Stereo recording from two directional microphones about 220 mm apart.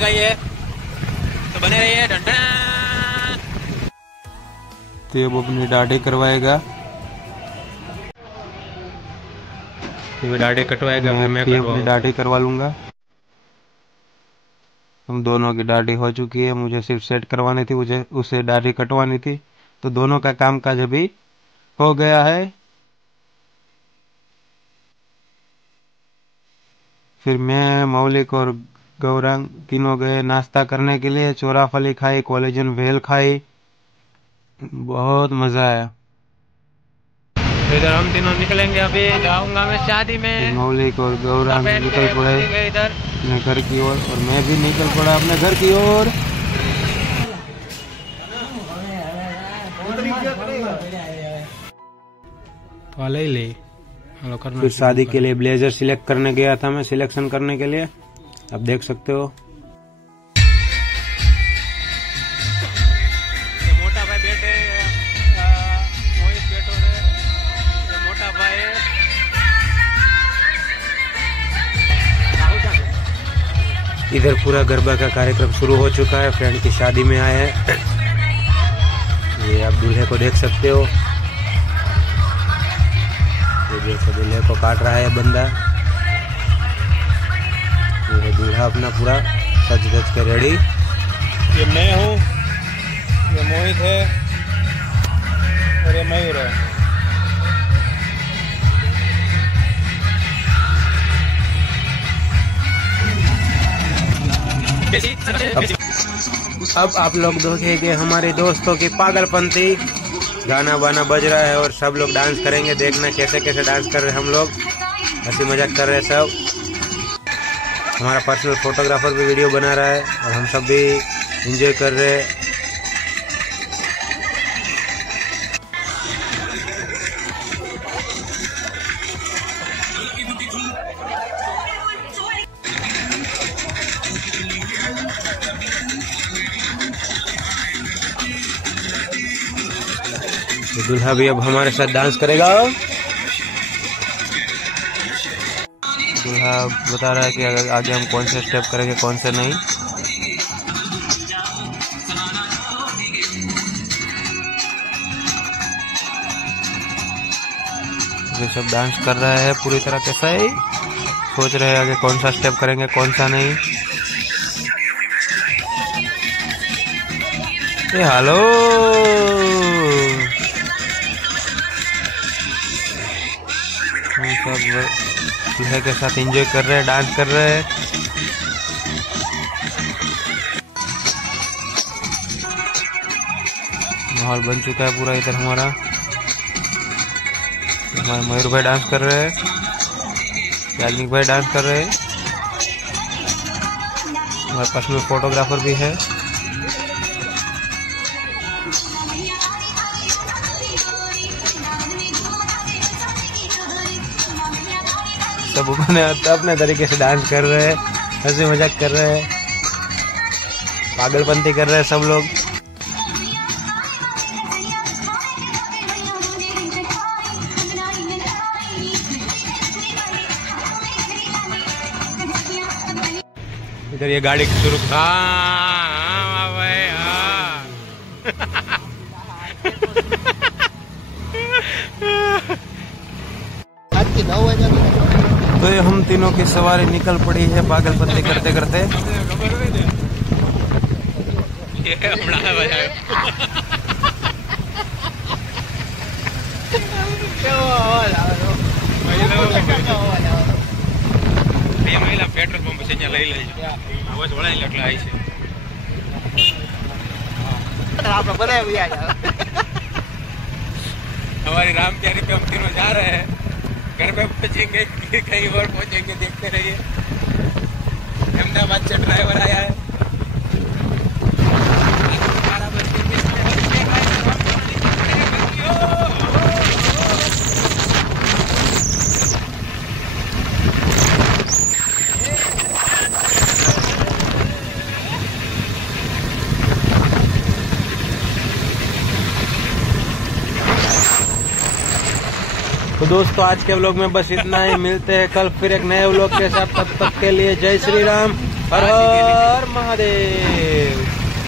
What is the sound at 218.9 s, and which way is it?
Music, 20° left (ahead or behind).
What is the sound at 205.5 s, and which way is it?
Speech, 5° left (ahead or behind).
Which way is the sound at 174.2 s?
55° left (ahead or behind).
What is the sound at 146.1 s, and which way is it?
Speech, 20° left (ahead or behind).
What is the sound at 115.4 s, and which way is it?
Speech, 10° left (ahead or behind).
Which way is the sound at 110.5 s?
20° left (ahead or behind).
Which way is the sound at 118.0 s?
15° left (ahead or behind).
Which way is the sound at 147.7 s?
Centre (ahead or behind).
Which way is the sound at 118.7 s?
Centre (ahead or behind).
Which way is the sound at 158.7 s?
5° left (ahead or behind).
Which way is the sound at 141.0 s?
Centre (ahead or behind).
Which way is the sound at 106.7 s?
20° left (ahead or behind).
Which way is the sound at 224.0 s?
5° right (ahead or behind).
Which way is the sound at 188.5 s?
5° left (ahead or behind).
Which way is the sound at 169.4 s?
Centre (ahead or behind).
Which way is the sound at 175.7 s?
5° left (ahead or behind).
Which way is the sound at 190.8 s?
10° left (ahead or behind).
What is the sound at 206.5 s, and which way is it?
Speech, 20° left (ahead or behind).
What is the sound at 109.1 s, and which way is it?
Speech, 10° left (ahead or behind).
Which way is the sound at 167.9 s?
5° left (ahead or behind).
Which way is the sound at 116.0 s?
10° left (ahead or behind).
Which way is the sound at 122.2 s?
55° left (ahead or behind).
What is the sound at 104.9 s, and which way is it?
Speech, 5° right (ahead or behind).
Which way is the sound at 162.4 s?
5° left (ahead or behind).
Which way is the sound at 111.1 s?
10° left (ahead or behind).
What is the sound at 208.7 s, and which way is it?
Music, 20° left (ahead or behind).